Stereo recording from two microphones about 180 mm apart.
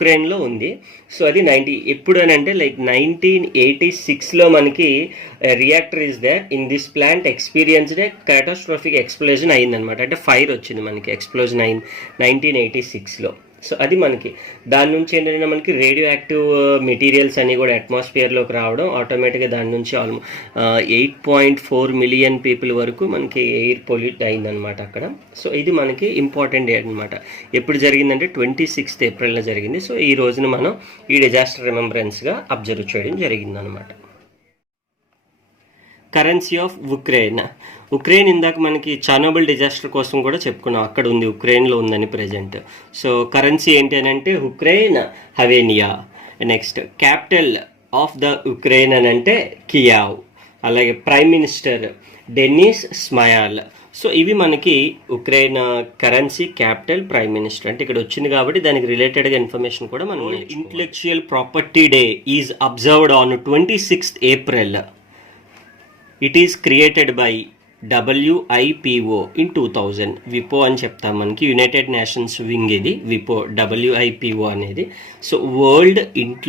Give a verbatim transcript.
ట్రెండ్లో ఉంది. సో అది నైంటీ ఎప్పుడు అని అంటే లైక్ నైన్టీన్ ఎయిటీ సిక్స్లో మనకి reactor is there in this plant experienced క్యాటాస్ట్రోఫిక్ explosion అయిందనమాట. అంటే ఫైర్ వచ్చింది మనకి, ఎక్స్ప్లోజన్ అయింది నైన్టీన్ ఎయిటీ సిక్స్లో. సో అది మనకి దాని నుంచి ఏంటంటే మనకి రేడియో యాక్టివ్ మెటీరియల్స్ అన్నీ కూడా అట్మాస్ఫియర్లోకి రావడం, ఆటోమేటిక్గా దాని నుంచి ఆల్మో eight point four million people వరకు మనకి ఎయిర్ పొల్యూట్ అయిందనమాట అక్కడ. సో ఇది మనకి ఇంపార్టెంట్ డే అనమాట. ఎప్పుడు జరిగిందంటే ట్వంటీ సిక్స్త్ ఏప్రిల్లో జరిగింది. సో ఈ రోజున మనం ఈ డిజాస్టర్ రిమెంబరెన్స్గా అబ్జర్వ్ చేయడం జరిగిందనమాట. Currency of Ukraine. ఉక్రెయిన్ ఇందాక మనకి చార్నోబిల్ డిజాస్టర్ కోసం కూడా చెప్పుకున్నాం, అక్కడ ఉంది, ఉక్రెయిన్లో ఉందని ప్రజెంట్. సో కరెన్సీ ఏంటి అని అంటే Ukraine హవేనియా. Next capital of the Ukraine అని అంటే కియావ్. అలాగే ప్రైమ్ మినిస్టర్ డెనిస్ స్మయాల్. సో ఇవి మనకి Ukraine currency, capital, prime minister. అంటే ఇక్కడ వచ్చింది కాబట్టి దానికి రిలేటెడ్గా ఇన్ఫర్మేషన్ కూడా మనం. Intellectual property day is observed on twenty sixth April. It is created by WIPO in two thousand. విపో అని చెప్తాం మనకి, యునైటెడ్ నేషన్స్ వింగ్ ఇది విపో, డబ్ల్యూఐపిఓ అనేది. సో వరల్డ్ ఇంట్లో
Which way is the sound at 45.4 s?
45° right (ahead or behind).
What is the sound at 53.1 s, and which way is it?
Speech, 40° right (ahead or behind).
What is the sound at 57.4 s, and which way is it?
Speech, 40° right (ahead or behind).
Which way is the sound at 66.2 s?
40° right (ahead or behind).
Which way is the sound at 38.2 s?
40° right (ahead or behind).